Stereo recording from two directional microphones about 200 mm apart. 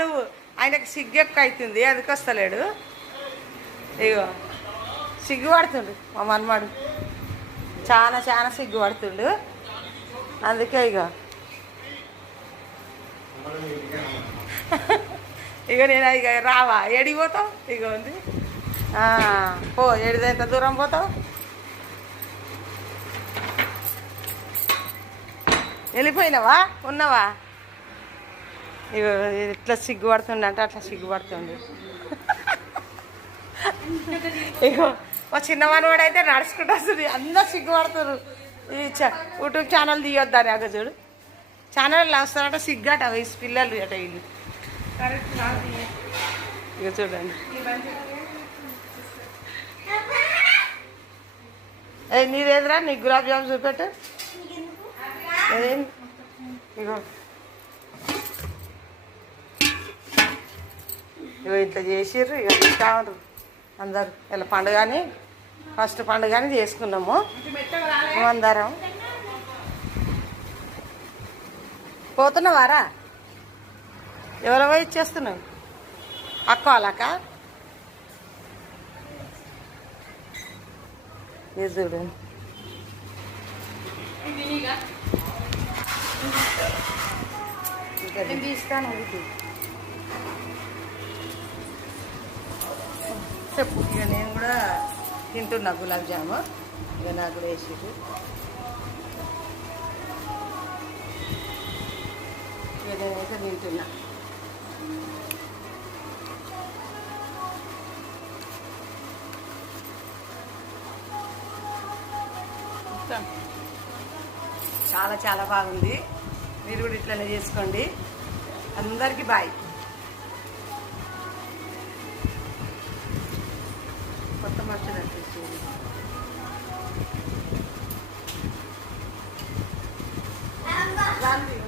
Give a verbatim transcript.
ఆయనకు సిగ్గెక్క అవుతుంది, అందుకు వస్తలేడు. ఇగో సిగ్గు పడుతుండు మా మనమాడు, చాలా చాలా సిగ్గు పడుతుండు. అందుకే ఇక ఇక నేను ఇక రావా ఏడికి పోతావు, ఇక ఉంది పో, ఏడిది ఎంత దూరం పోతావు, వెళ్ళిపోయినావా ఉన్నావా? ఇక ఇట్లా సిగ్గుపడుతుండే అంటే అట్లా సిగ్గుపడుతుంది. ఇగో మా చిన్నవాడు అయితే నడుచుకుంటూ వస్తుంది, అందరు సిగ్గుపడుతున్నారు. ఈ యూట్యూబ్ ఛానల్ తీయొద్దని అగ చూడు, ఛానల్ వస్తారట సిగ్గాట వయసు పిల్లలు అట వీళ్ళు. ఇక చూడండి ఏ నీదేదిరా, నీకు గులాబ్ జామ్ చూపెట్టు. ఇగో ఇగో ఇట్లా చేసిర్రు, ఇక తింటారు అందరు. ఇలా పండుగని ఫస్ట్ పండుగని చేసుకున్నాము అందరం. పోతున్నావారా? ఎవరో ఇచ్చేస్తున్నావు అక్క వాళ్ళక? ఇది చూడు తీస్తాను. చెప్పు. ఇక నేను కూడా తింటున్నా గులాబ్ జాము, ఇక నాకు కూడా వేసి ఇక నేనైతే తింటున్నా. చాలా చాలా బాగుంది, మీరు కూడా ఇట్లనే చేసుకోండి. అందరికీ బాయ్. కొత్త మచ్చలు అనిపిస్తుంది.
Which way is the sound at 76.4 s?
5° left (ahead or behind).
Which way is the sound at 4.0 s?
5° right (ahead or behind).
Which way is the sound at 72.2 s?
20° left (ahead or behind).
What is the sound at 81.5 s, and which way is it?
A woman's voice, 15° left (ahead or behind).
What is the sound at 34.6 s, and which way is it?
A woman's voice, 15° left (ahead or behind).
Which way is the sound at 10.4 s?
10° left (ahead or behind).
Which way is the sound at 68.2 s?
15° left (ahead or behind).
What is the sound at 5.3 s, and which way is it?
A woman's voice, 10° left (ahead or behind).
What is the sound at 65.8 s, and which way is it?
A woman's voice, 10° left (ahead or behind).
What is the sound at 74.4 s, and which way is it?
A woman's voice, 5° left (ahead or behind).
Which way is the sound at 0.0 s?
Centre (ahead or behind).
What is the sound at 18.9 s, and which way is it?
Speech, 5° left (ahead or behind).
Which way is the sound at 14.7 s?
Centre (ahead or behind).